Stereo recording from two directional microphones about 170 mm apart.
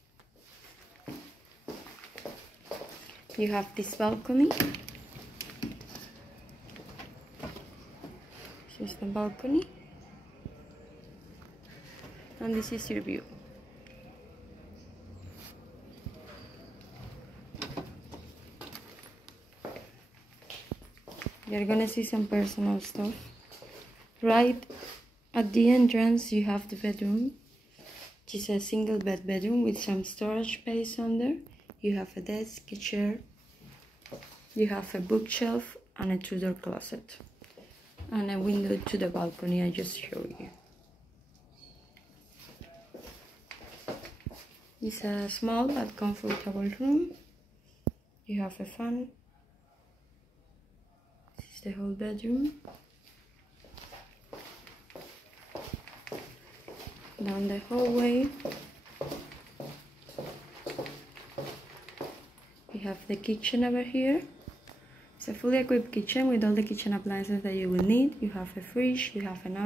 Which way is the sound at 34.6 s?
10° left (ahead or behind).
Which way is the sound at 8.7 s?
5° left (ahead or behind).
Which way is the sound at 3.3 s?
5° left (ahead or behind).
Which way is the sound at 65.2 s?
10° left (ahead or behind).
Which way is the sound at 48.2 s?
5° left (ahead or behind).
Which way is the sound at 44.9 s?
15° left (ahead or behind).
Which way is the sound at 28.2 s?
5° left (ahead or behind).